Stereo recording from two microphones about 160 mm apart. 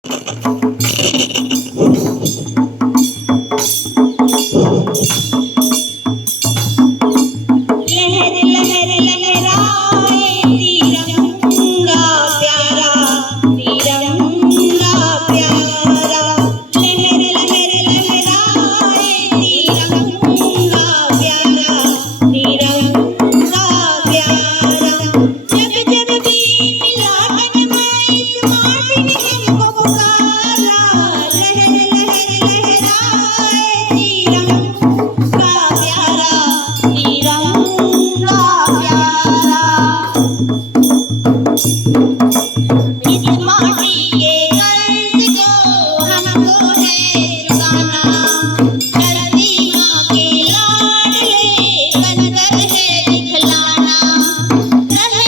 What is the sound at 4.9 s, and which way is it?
Music, 5° right (ahead or behind).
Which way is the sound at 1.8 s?
45° right (ahead or behind).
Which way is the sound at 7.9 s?
40° right (ahead or behind).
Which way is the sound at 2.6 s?
5° left (ahead or behind).